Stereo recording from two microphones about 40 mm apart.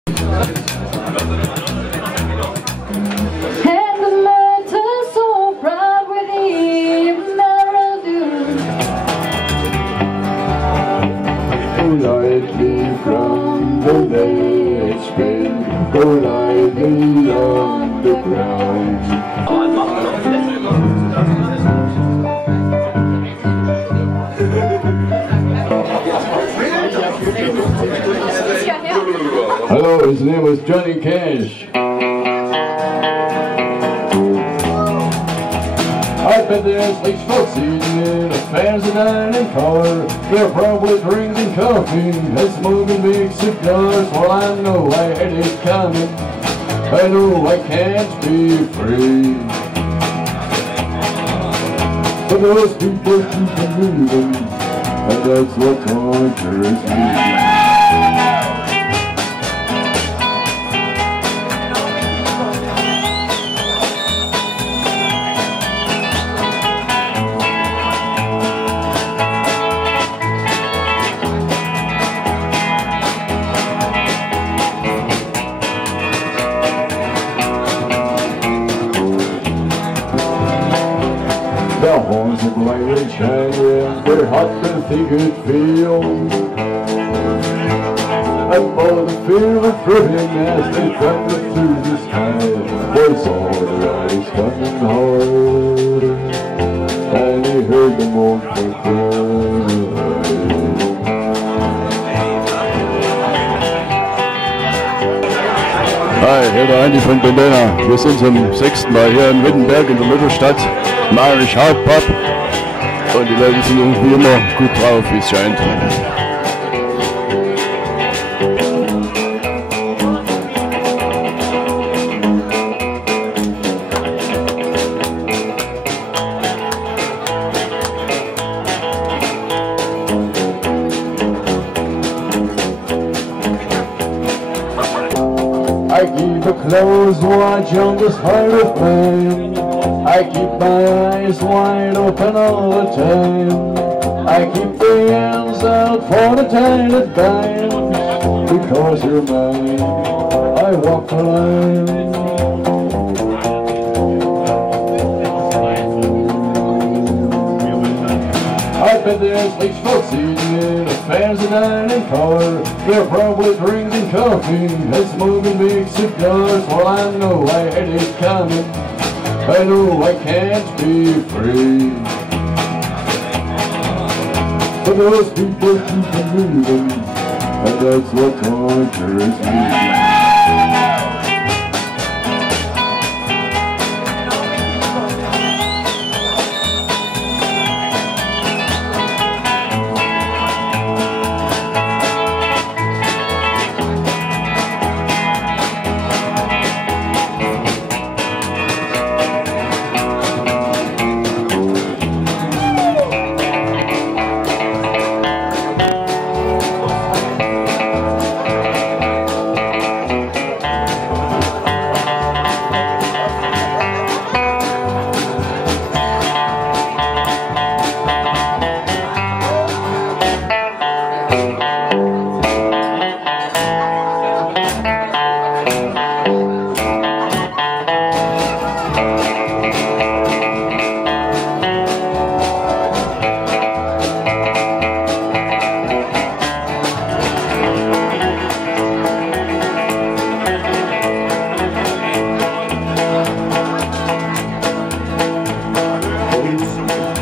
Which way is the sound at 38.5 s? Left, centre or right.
Left.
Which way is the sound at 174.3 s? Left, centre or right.
Left.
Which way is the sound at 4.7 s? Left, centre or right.
Left.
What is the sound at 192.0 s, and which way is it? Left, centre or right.
Music, left.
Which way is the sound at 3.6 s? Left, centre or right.
Left.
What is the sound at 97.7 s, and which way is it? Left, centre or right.
Music, left.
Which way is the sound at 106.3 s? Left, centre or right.
Left.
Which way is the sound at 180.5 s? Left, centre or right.
Left.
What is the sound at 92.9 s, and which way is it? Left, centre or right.
Music, left.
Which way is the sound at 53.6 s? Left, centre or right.
Left.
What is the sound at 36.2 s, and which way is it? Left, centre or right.
Music, left.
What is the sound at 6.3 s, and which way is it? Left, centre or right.
Female singing, left.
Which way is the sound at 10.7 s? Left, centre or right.
Left.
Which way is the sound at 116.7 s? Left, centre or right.
Left.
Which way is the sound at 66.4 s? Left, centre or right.
Left.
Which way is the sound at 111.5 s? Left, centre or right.
Centre.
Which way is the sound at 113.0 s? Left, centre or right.
Left.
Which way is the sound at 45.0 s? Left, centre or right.
Left.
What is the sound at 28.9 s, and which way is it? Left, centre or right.
A man's voice, left.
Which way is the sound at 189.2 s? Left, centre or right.
Left.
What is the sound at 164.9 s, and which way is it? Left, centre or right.
Music, left.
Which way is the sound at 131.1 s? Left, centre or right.
Left.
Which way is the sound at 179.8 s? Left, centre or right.
Left.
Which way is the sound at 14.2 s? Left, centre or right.
Left.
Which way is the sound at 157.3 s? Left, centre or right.
Left.